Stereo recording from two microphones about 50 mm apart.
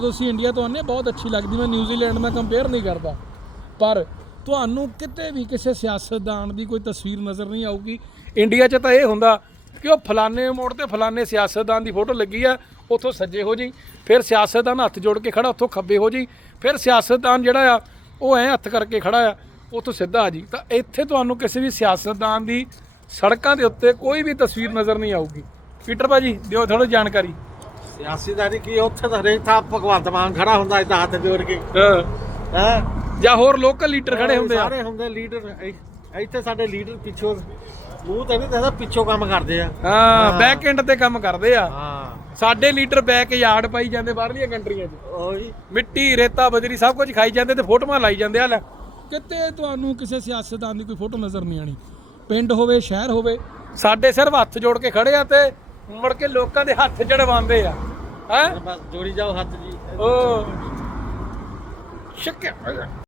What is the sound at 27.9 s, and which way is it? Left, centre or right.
Speech, right.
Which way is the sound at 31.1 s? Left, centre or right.
Right.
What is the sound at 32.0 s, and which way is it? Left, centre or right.
Vehicle, left.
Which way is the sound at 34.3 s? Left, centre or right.
Right.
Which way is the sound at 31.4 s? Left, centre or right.
Right.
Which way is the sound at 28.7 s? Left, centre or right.
Right.